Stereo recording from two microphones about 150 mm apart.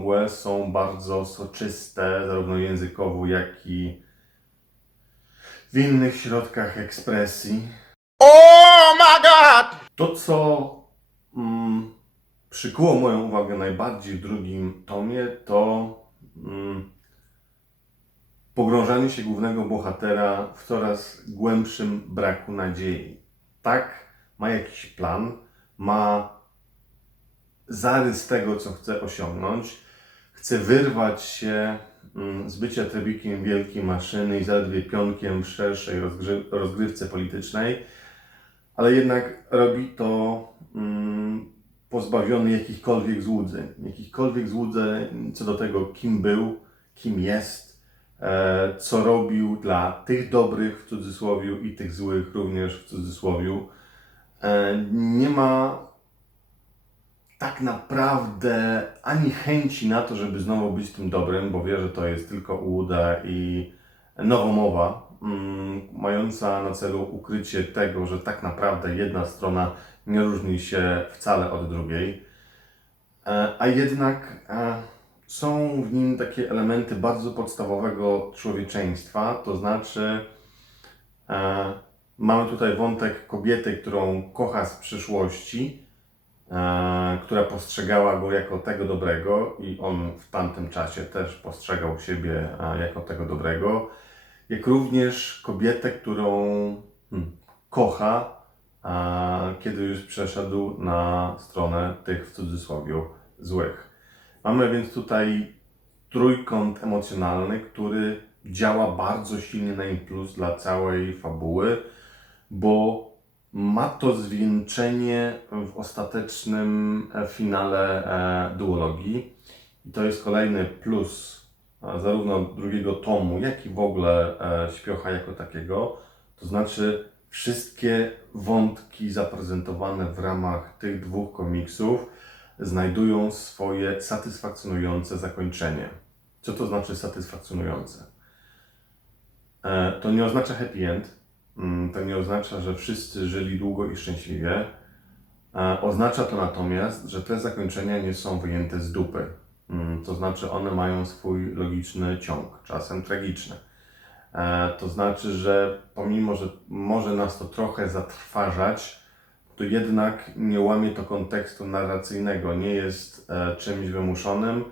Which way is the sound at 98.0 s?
20° right (ahead or behind).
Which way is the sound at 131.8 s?
20° right (ahead or behind).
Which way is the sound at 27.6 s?
15° right (ahead or behind).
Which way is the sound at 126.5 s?
15° right (ahead or behind).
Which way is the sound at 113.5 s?
15° right (ahead or behind).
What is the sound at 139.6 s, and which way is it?
Speech, 20° right (ahead or behind).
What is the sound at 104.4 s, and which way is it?
Speech, 15° right (ahead or behind).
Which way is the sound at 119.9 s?
15° right (ahead or behind).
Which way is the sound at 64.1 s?
15° right (ahead or behind).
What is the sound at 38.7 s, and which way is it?
Speech, 20° right (ahead or behind).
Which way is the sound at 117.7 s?
20° right (ahead or behind).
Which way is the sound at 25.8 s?
15° right (ahead or behind).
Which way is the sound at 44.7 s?
15° right (ahead or behind).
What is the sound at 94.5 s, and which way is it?
Speech, 15° right (ahead or behind).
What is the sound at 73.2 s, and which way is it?
Speech, 15° right (ahead or behind).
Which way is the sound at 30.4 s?
20° right (ahead or behind).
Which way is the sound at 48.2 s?
15° right (ahead or behind).